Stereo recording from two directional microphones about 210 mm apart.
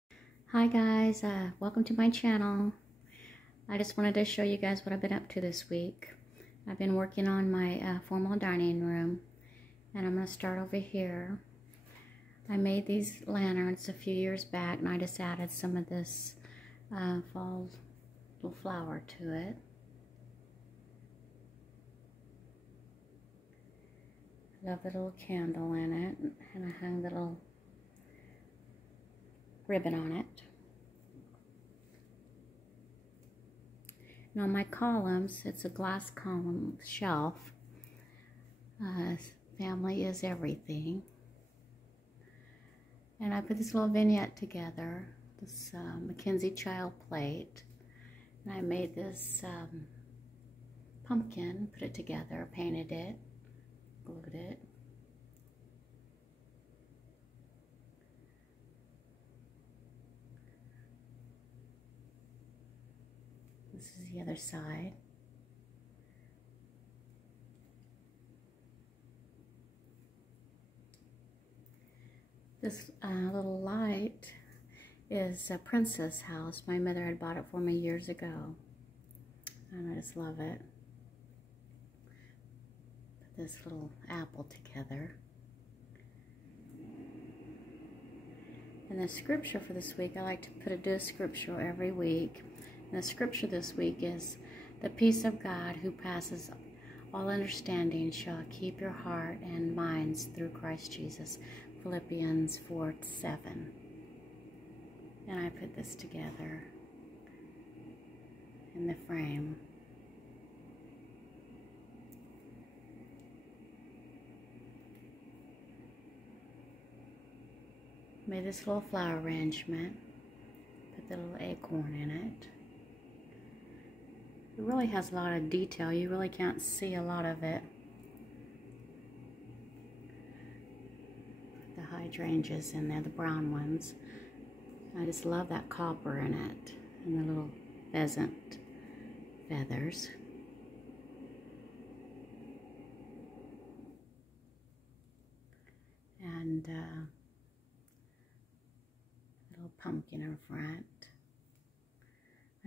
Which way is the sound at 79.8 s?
10° left (ahead or behind).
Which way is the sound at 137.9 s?
Centre (ahead or behind).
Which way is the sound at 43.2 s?
5° left (ahead or behind).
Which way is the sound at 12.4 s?
10° left (ahead or behind).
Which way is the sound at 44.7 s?
Centre (ahead or behind).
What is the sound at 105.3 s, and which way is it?
A woman's voice, 5° left (ahead or behind).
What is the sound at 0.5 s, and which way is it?
Speech, 5° left (ahead or behind).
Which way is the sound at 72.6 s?
10° left (ahead or behind).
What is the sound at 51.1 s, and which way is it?
Speech, 10° left (ahead or behind).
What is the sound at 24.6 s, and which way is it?
Speech, 10° left (ahead or behind).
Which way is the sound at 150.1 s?
10° left (ahead or behind).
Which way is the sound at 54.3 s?
10° left (ahead or behind).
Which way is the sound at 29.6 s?
5° left (ahead or behind).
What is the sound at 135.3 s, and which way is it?
Speech, 10° left (ahead or behind).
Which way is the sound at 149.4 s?
10° left (ahead or behind).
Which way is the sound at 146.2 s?
10° left (ahead or behind).